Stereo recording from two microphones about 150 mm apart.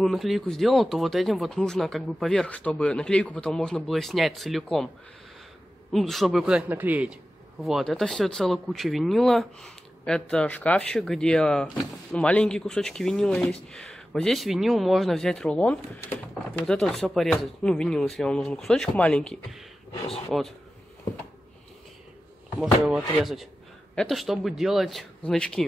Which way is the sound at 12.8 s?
5° left (ahead or behind).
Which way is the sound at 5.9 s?
Centre (ahead or behind).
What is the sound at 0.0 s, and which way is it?
Speech, centre (ahead or behind).